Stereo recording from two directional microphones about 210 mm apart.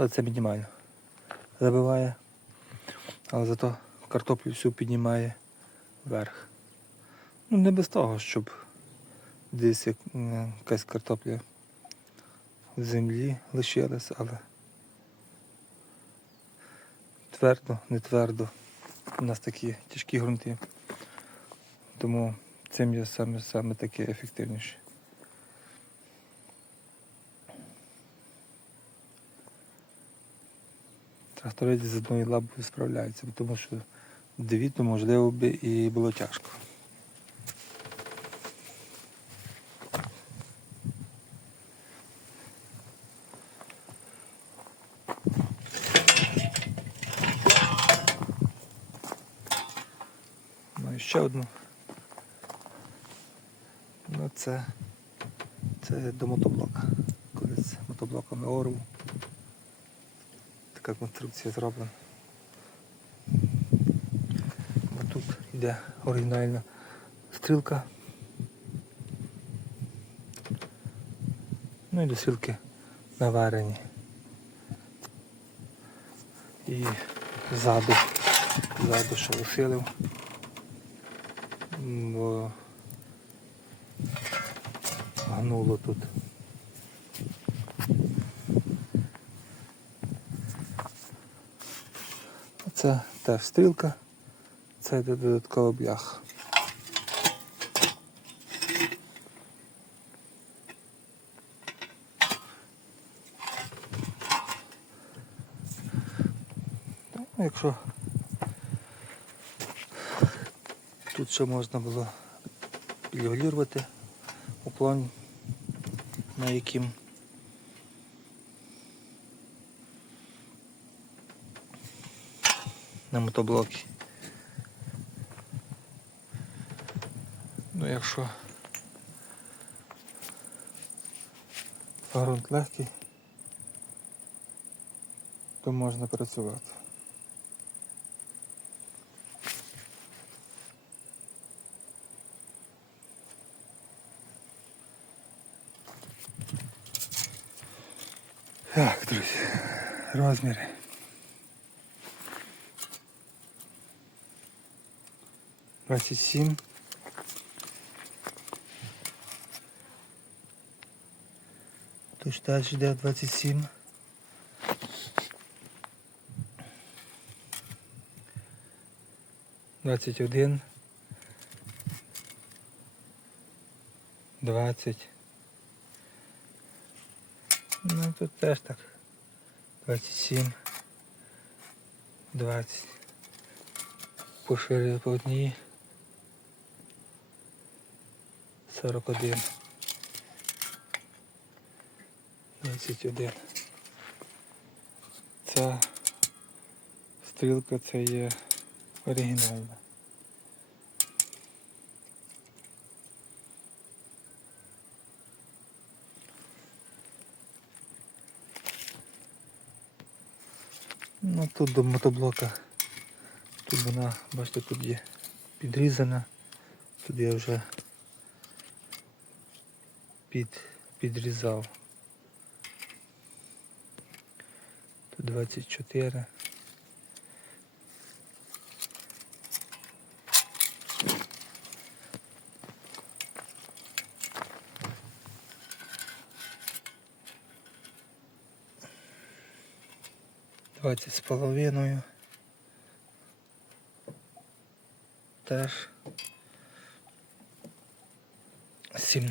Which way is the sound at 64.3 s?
Centre (ahead or behind).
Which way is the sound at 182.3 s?
5° right (ahead or behind).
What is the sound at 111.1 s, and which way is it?
Insect, 5° right (ahead or behind).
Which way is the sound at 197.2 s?
5° right (ahead or behind).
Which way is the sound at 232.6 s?
20° right (ahead or behind).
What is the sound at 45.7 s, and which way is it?
Mechanisms, 40° right (ahead or behind).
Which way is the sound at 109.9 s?
Centre (ahead or behind).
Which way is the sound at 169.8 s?
5° right (ahead or behind).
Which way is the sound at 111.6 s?
Centre (ahead or behind).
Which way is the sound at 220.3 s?
5° right (ahead or behind).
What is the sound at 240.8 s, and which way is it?
Speech, 5° right (ahead or behind).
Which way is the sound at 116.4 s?
Centre (ahead or behind).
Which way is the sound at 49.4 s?
25° right (ahead or behind).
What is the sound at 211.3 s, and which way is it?
Speech, 10° right (ahead or behind).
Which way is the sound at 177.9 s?
10° right (ahead or behind).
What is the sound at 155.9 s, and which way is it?
Speech, 10° right (ahead or behind).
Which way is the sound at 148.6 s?
10° right (ahead or behind).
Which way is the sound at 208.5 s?
30° left (ahead or behind).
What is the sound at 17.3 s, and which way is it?
Speech, centre (ahead or behind).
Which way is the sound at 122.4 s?
5° right (ahead or behind).